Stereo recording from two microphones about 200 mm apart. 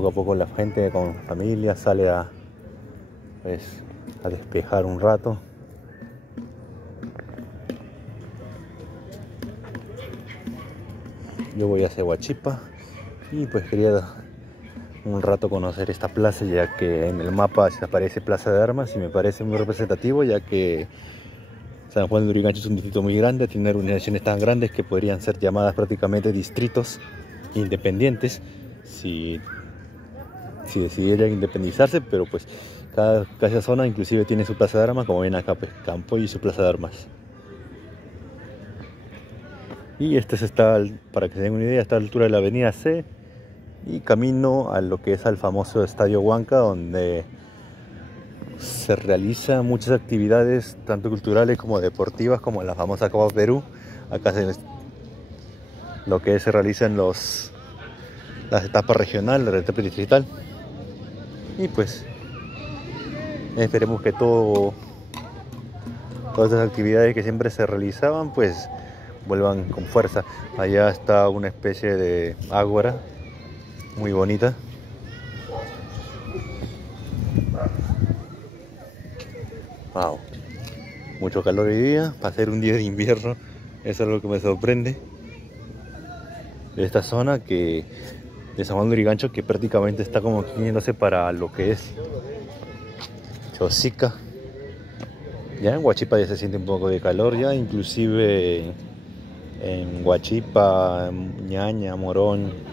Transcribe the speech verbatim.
Poco a poco la gente con familia sale a, pues, a despejar un rato. Yo voy hacia Huachipa y pues quería un rato conocer esta plaza, ya que en el mapa se aparece Plaza de Armas y me parece muy representativo, ya que San Juan de Lurigancho es un distrito muy grande, tiene organizaciones tan grandes que podrían ser llamadas prácticamente distritos independientes si, si decidieran independizarse, pero pues cada, cada zona inclusive tiene su Plaza de Armas, como ven acá, pues Campoy y su Plaza de Armas. Y este está, para que se den una idea, está a la altura de la avenida C y camino a lo que es al famoso Estadio Huanca, donde se realizan muchas actividades, tanto culturales como deportivas, como la famosa Copa Perú. Acá se, lo que se realizan los, las etapas regionales, la etapa distrital. Y pues esperemos que todo, todas esas actividades que siempre se realizaban, pues vuelvan con fuerza. Allá está una especie de ágora muy bonita. Wow, mucho calor hoy día para ser un día de invierno, eso es lo que me sorprende de esta zona que de San Juan de Lurigancho, que prácticamente está como yéndose para lo que es Chosica. Ya en Huachipa ya se siente un poco de calor, ya inclusive en Huachipa, Ñaña, Morón,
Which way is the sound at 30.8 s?
15° left (ahead or behind).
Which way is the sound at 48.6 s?
30° left (ahead or behind).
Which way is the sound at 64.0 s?
10° left (ahead or behind).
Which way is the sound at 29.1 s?
90° left.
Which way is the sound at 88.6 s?
10° left (ahead or behind).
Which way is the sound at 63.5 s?
20° left (ahead or behind).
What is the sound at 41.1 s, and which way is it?
Speech, 15° left (ahead or behind).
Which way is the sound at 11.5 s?
30° left (ahead or behind).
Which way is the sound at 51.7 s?
5° left (ahead or behind).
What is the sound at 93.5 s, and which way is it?
Speech, 25° left (ahead or behind).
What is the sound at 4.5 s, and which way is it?
Speech, 15° left (ahead or behind).